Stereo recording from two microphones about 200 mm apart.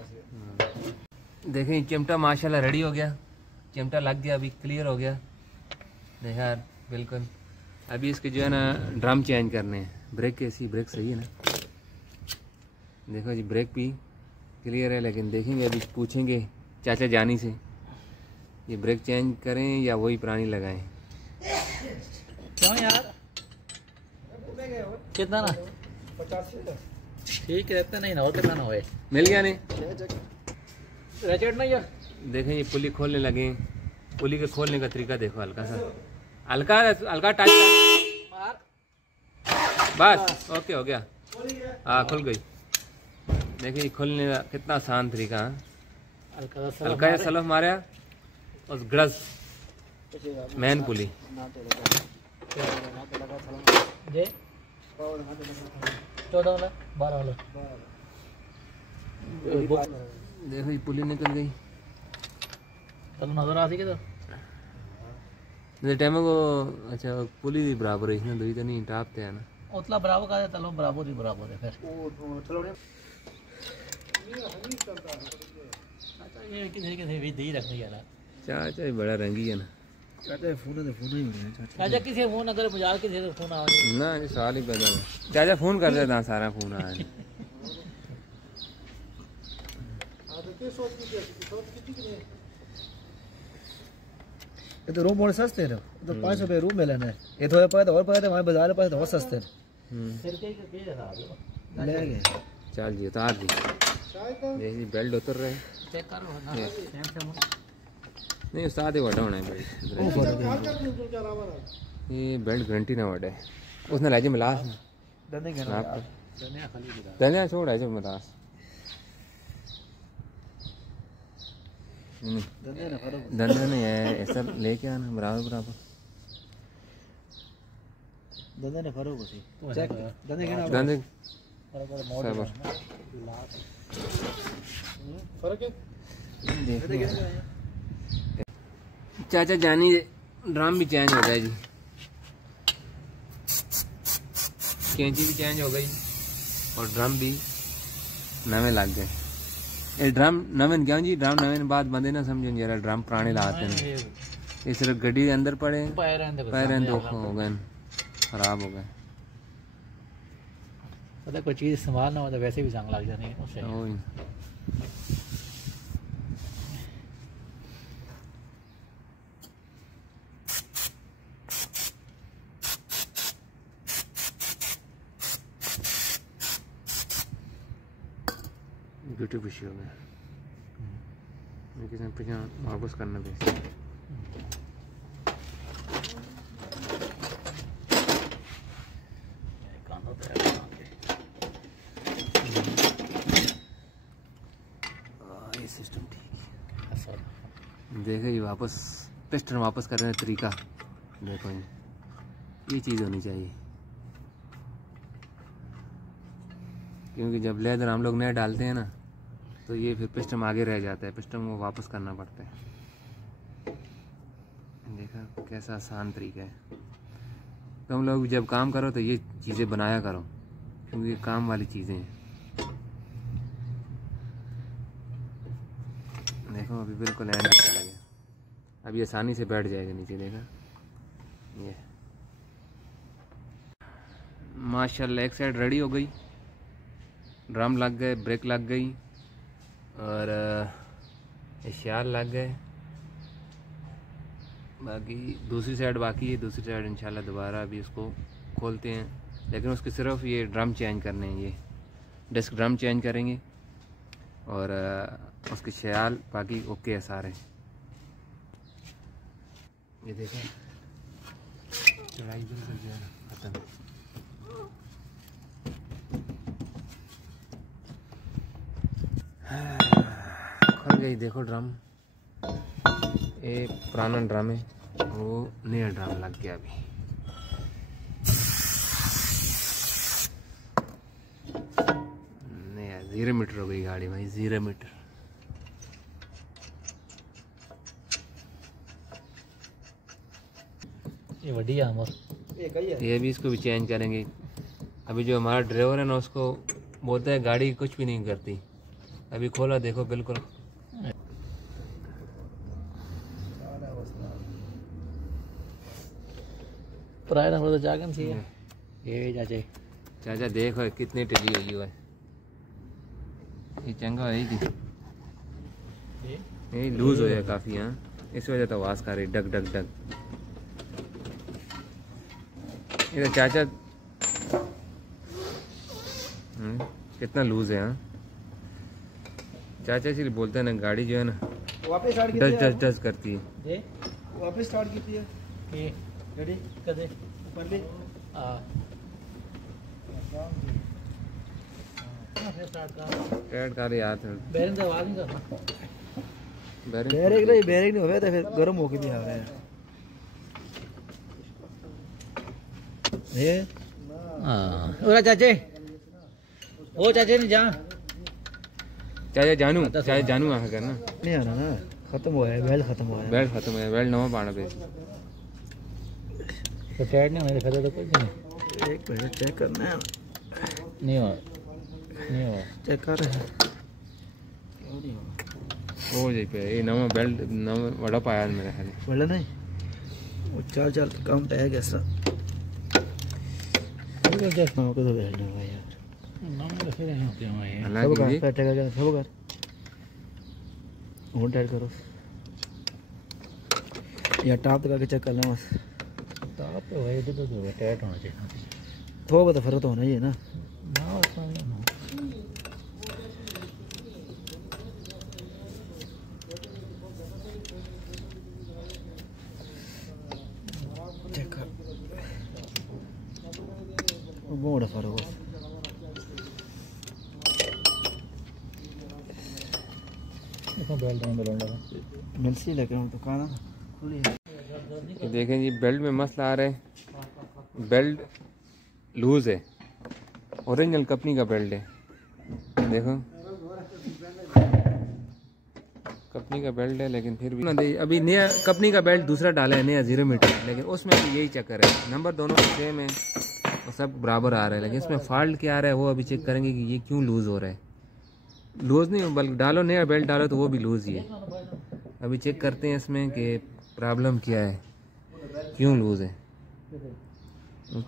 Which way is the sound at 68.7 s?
20° left (ahead or behind).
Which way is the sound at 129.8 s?
50° left (ahead or behind).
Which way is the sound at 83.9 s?
20° left (ahead or behind).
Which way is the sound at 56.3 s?
30° right (ahead or behind).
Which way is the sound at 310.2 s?
5° left (ahead or behind).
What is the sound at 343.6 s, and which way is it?
Speech, 10° left (ahead or behind).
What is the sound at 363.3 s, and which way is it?
Speech, 5° left (ahead or behind).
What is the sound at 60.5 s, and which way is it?
Speech, 15° left (ahead or behind).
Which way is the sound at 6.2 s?
10° right (ahead or behind).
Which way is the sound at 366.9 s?
40° right (ahead or behind).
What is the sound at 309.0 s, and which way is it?
Speech, 40° right (ahead or behind).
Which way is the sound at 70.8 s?
35° right (ahead or behind).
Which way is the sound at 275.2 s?
10° left (ahead or behind).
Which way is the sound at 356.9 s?
35° right (ahead or behind).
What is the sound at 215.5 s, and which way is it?
Speech, 10° left (ahead or behind).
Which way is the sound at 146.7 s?
Centre (ahead or behind).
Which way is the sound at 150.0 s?
15° left (ahead or behind).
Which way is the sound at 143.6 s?
20° right (ahead or behind).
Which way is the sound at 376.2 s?
5° left (ahead or behind).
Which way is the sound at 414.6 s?
40° left (ahead or behind).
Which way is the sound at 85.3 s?
10° left (ahead or behind).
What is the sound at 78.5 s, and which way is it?
Speech, 15° left (ahead or behind).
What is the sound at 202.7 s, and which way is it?
Speech, 15° left (ahead or behind).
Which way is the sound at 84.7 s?
10° right (ahead or behind).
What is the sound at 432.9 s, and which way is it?
Speech, 15° left (ahead or behind).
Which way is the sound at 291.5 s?
45° right (ahead or behind).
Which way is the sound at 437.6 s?
15° left (ahead or behind).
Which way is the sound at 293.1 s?
5° left (ahead or behind).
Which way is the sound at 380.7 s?
55° left (ahead or behind).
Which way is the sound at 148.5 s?
15° left (ahead or behind).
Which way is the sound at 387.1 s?
35° right (ahead or behind).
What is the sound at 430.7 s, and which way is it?
Speech, 15° left (ahead or behind).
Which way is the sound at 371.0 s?
35° right (ahead or behind).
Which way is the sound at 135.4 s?
25° right (ahead or behind).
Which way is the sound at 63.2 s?
45° right (ahead or behind).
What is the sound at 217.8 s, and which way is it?
Speech, 10° left (ahead or behind).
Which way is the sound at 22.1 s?
40° right (ahead or behind).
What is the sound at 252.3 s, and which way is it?
Speech, 5° left (ahead or behind).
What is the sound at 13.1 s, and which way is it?
Speech, 10° left (ahead or behind).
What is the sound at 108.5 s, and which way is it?
Speech, 20° left (ahead or behind).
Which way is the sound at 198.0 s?
15° left (ahead or behind).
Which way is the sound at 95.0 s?
60° left (ahead or behind).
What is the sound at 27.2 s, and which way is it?
Speech, 45° right (ahead or behind).